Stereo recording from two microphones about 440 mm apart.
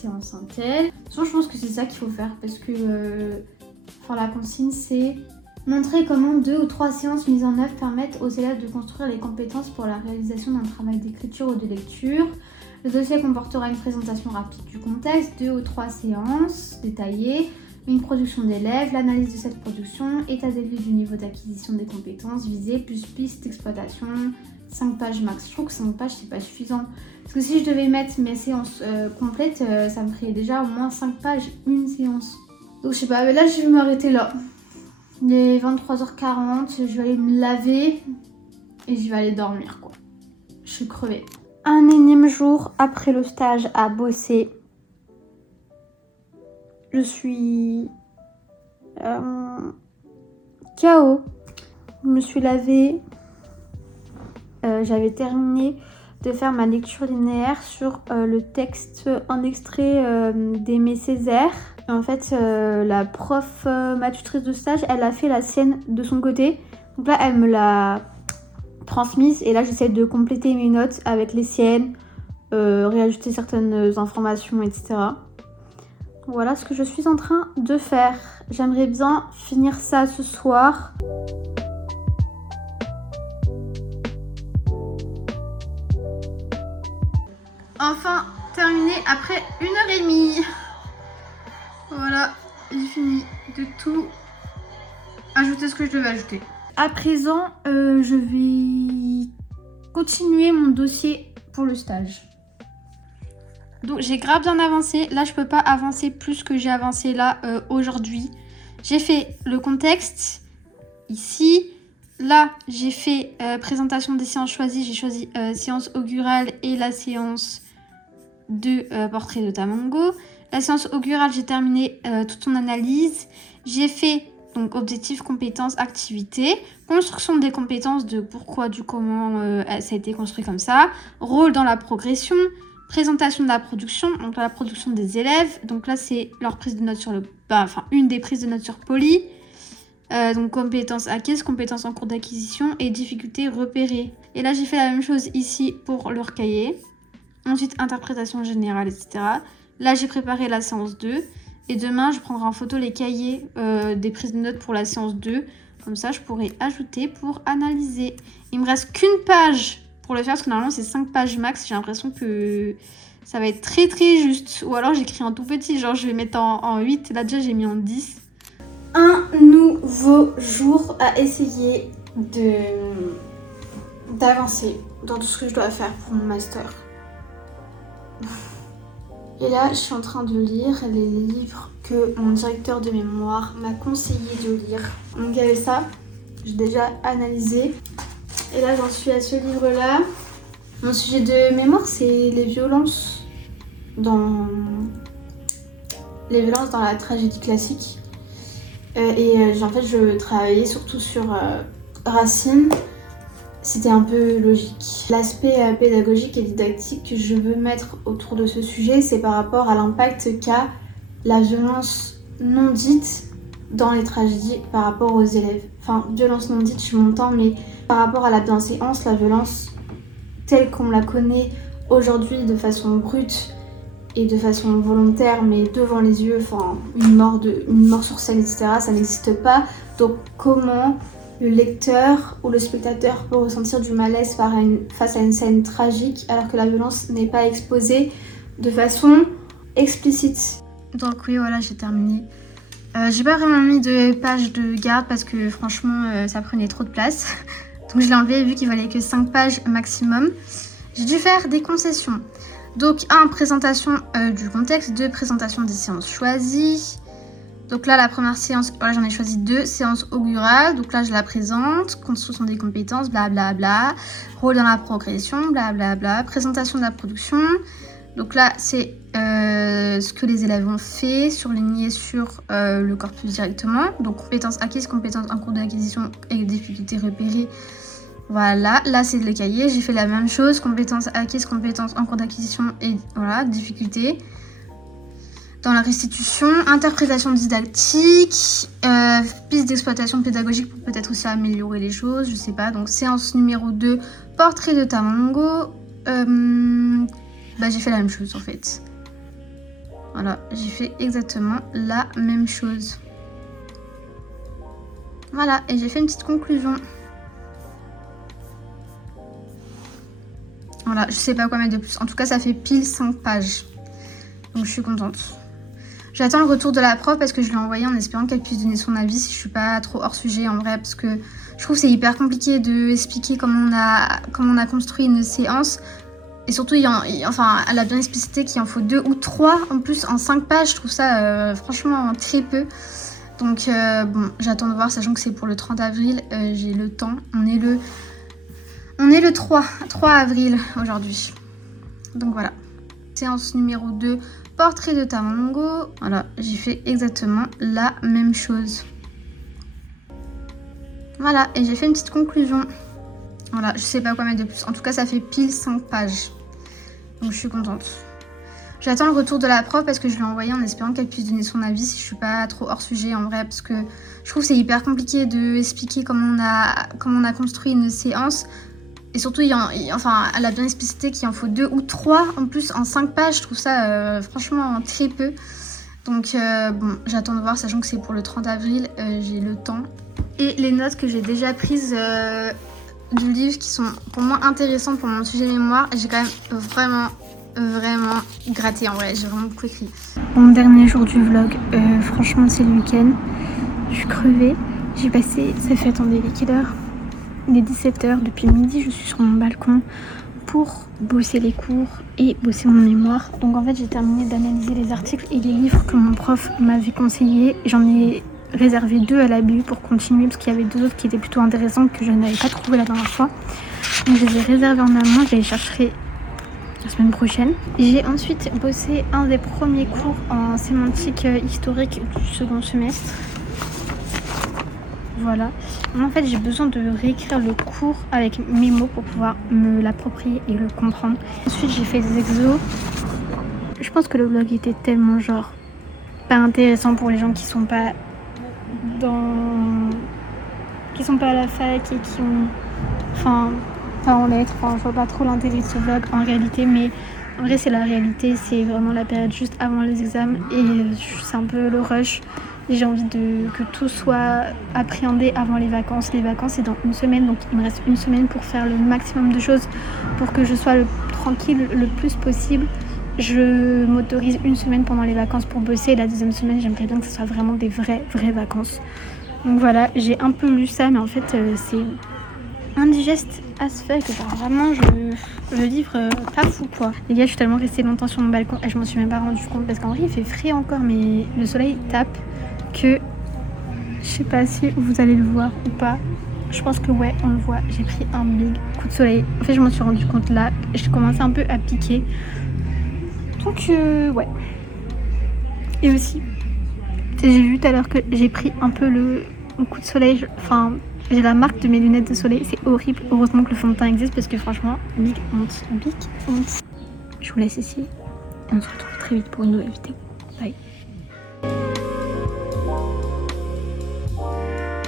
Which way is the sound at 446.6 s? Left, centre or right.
Centre.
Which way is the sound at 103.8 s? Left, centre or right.
Centre.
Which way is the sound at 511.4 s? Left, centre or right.
Centre.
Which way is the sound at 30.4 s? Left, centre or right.
Centre.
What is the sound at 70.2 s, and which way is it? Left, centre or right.
A woman's voice, centre.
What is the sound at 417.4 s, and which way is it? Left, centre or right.
A woman's voice, centre.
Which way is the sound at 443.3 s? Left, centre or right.
Centre.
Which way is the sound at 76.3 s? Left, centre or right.
Centre.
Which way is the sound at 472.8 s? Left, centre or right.
Centre.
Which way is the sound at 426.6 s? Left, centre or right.
Centre.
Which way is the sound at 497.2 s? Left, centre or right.
Centre.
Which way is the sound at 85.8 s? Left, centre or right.
Centre.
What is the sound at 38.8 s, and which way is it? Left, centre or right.
Speech, centre.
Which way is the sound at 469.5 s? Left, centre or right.
Centre.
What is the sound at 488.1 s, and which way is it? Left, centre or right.
A woman's voice, centre.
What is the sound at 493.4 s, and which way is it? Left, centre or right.
A woman's voice, centre.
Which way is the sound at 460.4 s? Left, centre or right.
Centre.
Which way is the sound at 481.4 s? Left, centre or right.
Centre.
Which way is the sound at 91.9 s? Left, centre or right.
Centre.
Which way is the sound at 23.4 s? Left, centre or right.
Centre.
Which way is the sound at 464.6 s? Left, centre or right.
Centre.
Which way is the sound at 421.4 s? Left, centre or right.
Centre.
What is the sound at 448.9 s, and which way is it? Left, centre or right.
A woman's voice, centre.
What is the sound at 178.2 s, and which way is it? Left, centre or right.
A woman's voice, centre.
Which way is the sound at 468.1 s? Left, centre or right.
Centre.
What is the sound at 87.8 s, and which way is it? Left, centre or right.
A woman's voice, centre.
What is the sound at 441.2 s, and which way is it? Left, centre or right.
Speech, centre.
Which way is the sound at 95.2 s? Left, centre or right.
Centre.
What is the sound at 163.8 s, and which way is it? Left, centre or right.
A woman's voice, centre.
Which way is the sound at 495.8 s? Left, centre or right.
Centre.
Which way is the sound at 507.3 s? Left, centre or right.
Centre.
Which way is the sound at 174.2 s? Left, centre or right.
Centre.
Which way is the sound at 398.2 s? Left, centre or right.
Right.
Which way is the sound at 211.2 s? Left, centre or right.
Centre.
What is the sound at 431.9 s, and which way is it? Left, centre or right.
Speech, centre.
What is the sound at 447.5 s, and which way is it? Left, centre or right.
A woman's voice, centre.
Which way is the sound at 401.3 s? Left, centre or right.
Centre.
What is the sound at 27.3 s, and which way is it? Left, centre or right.
Speech, centre.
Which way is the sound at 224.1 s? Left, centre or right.
Centre.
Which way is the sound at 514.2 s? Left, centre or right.
Centre.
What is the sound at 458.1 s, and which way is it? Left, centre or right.
A woman's voice, centre.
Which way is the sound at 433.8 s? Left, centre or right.
Centre.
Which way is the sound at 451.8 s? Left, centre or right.
Centre.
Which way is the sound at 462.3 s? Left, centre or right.
Centre.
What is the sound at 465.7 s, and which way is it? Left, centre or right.
A woman's voice, centre.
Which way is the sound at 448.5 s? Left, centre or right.
Centre.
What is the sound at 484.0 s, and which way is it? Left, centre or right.
A woman's voice, centre.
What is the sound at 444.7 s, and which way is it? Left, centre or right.
A woman's voice, centre.